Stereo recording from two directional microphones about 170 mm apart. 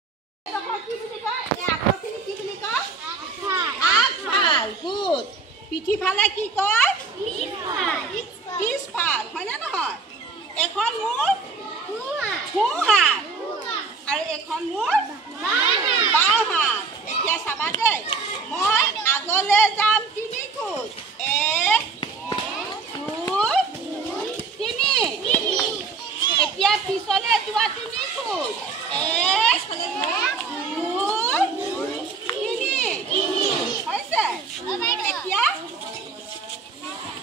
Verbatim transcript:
Good. পিঠি ফালে কি কয়? পিছ ফাল হয় না নহয়? এখন মোৰ সোঁহাত আৰু এখন মোৰ বাওঁহাত। এতিয়া চাবা দেই, মই আগলৈ যাম তিনি খোজ। এক দুই তিনি। এতিয়া পিছলৈ যোৱা তিনি খোজ। এক দুই তিনি হৈছে। এতিয়া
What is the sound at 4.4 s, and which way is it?
Children playing, 30° left (ahead or behind).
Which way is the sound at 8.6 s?
10° left (ahead or behind).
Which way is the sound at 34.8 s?
15° left (ahead or behind).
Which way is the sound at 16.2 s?
10° left (ahead or behind).